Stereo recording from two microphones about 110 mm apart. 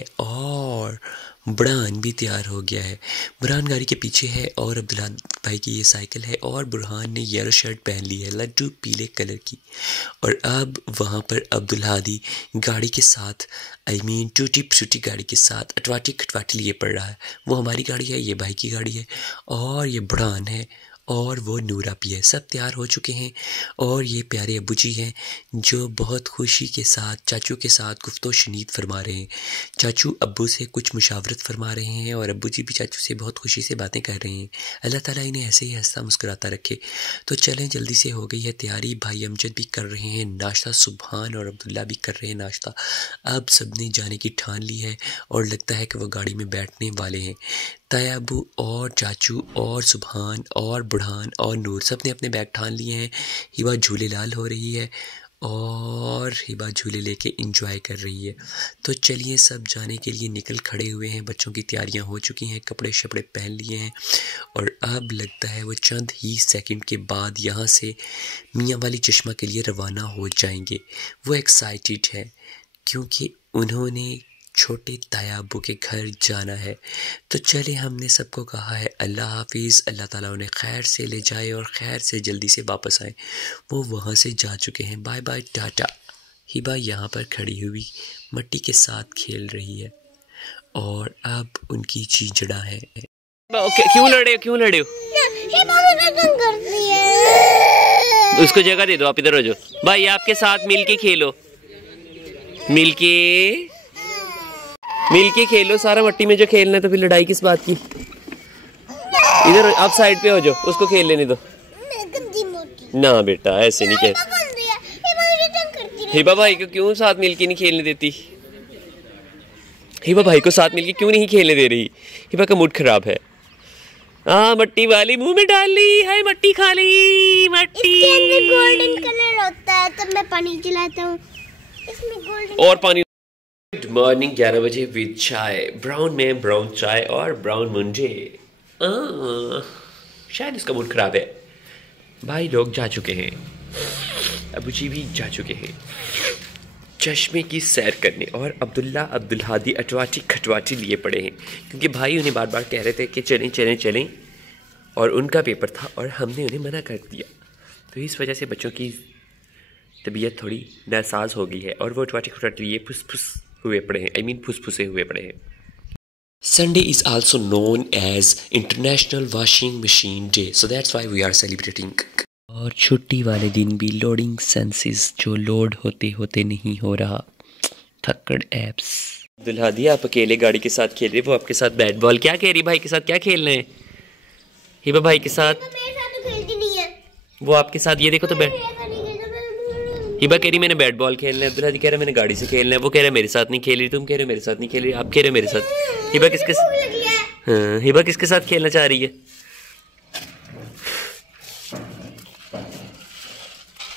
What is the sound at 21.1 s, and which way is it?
Speech, 25° left (ahead or behind).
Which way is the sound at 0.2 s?
40° left (ahead or behind).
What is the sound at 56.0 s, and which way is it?
Speech, 35° left (ahead or behind).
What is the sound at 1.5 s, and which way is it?
Speech, 30° left (ahead or behind).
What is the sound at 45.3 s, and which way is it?
Speech, 30° left (ahead or behind).